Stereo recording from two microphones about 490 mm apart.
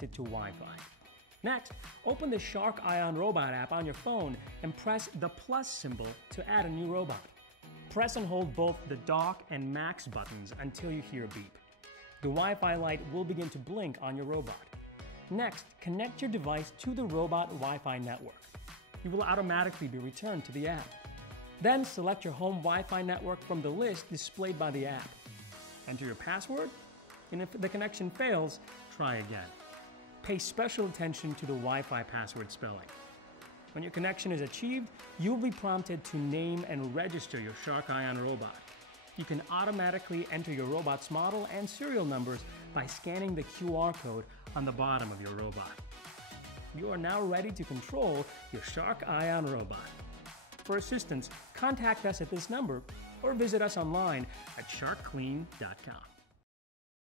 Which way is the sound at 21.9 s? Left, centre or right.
Centre.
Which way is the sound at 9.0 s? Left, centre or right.
Right.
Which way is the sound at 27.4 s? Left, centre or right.
Right.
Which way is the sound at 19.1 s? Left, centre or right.
Right.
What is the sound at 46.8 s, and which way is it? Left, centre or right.
Speech, right.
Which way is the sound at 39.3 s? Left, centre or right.
Right.